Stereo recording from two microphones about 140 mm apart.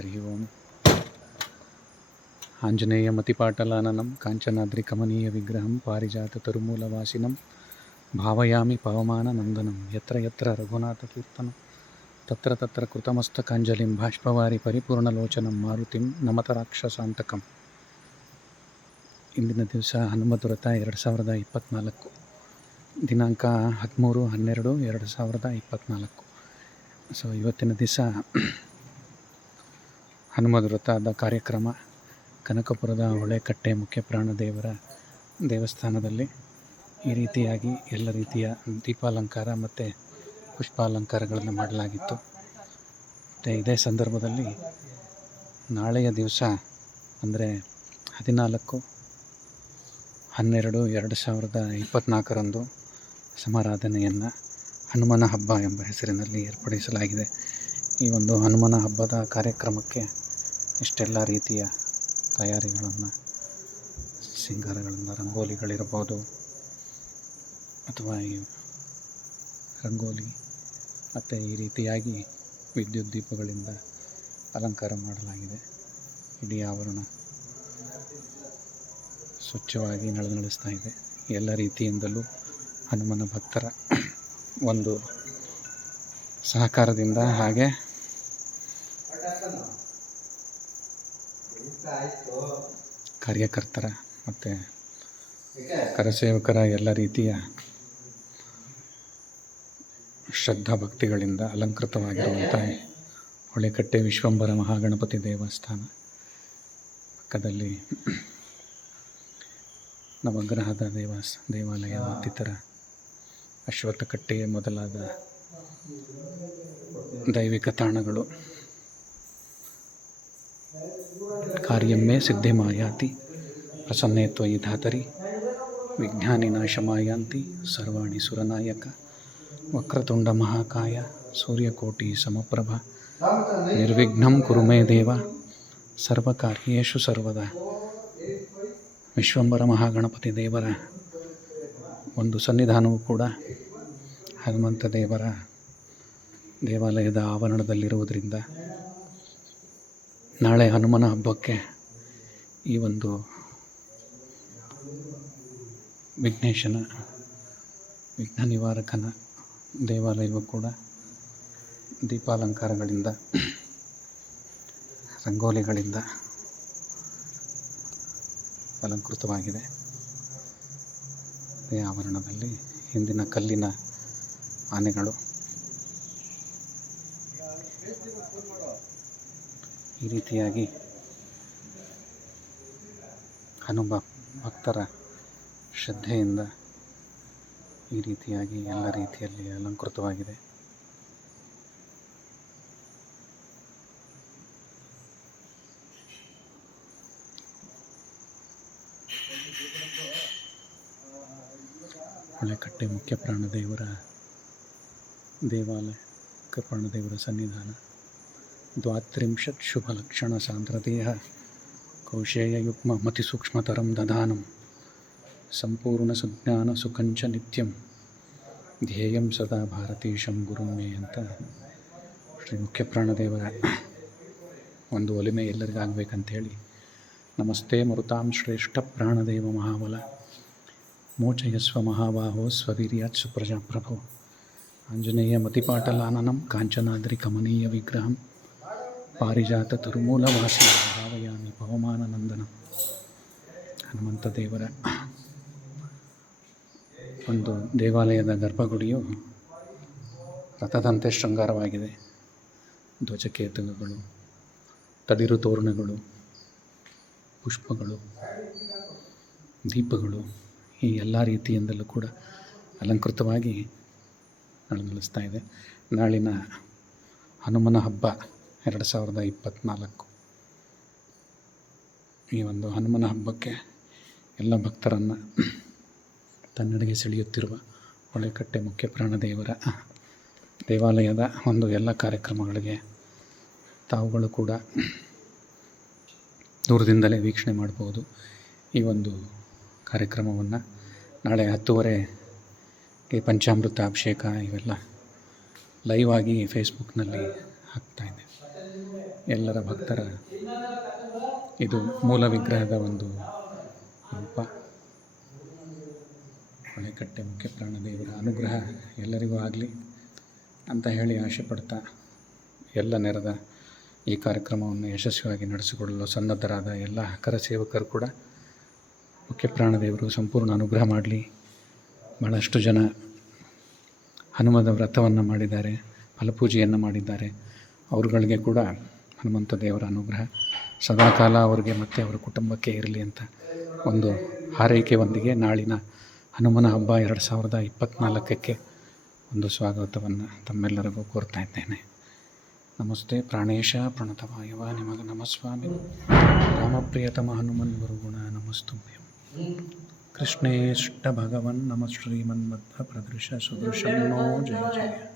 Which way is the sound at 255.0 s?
20° left (ahead or behind).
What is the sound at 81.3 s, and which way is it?
Speech, 5° left (ahead or behind).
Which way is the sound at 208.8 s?
15° left (ahead or behind).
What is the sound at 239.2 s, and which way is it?
A man's voice, 15° left (ahead or behind).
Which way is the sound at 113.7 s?
5° left (ahead or behind).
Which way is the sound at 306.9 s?
25° left (ahead or behind).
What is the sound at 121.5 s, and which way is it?
Speech, centre (ahead or behind).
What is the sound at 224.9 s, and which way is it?
A man's voice, 5° left (ahead or behind).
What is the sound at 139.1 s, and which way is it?
Speech, 10° left (ahead or behind).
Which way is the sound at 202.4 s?
15° left (ahead or behind).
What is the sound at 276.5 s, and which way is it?
Speech, 35° left (ahead or behind).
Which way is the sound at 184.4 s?
15° left (ahead or behind).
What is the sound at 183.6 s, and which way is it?
Speech, 15° left (ahead or behind).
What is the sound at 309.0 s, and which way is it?
A man's voice, 25° left (ahead or behind).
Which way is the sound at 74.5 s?
20° left (ahead or behind).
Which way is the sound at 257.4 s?
25° left (ahead or behind).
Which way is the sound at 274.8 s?
15° left (ahead or behind).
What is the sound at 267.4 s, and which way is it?
A man's voice, 5° right (ahead or behind).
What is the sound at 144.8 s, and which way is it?
Speech, 20° left (ahead or behind).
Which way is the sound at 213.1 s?
Centre (ahead or behind).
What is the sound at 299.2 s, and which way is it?
A man's voice, 10° left (ahead or behind).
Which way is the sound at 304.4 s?
10° left (ahead or behind).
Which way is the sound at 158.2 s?
Centre (ahead or behind).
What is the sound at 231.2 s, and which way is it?
A man's voice, 5° left (ahead or behind).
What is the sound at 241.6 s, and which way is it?
Speech, 20° left (ahead or behind).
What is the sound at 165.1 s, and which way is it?
Speech, centre (ahead or behind).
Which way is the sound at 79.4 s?
10° left (ahead or behind).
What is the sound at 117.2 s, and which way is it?
Speech, centre (ahead or behind).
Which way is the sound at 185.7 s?
5° left (ahead or behind).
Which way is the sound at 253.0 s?
15° left (ahead or behind).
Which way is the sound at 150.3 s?
5° left (ahead or behind).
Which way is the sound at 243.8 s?
15° left (ahead or behind).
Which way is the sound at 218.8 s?
10° left (ahead or behind).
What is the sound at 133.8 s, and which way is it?
Speech, 5° left (ahead or behind).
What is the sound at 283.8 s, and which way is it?
Speech, 5° left (ahead or behind).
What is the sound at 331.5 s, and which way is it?
Speech, 5° left (ahead or behind).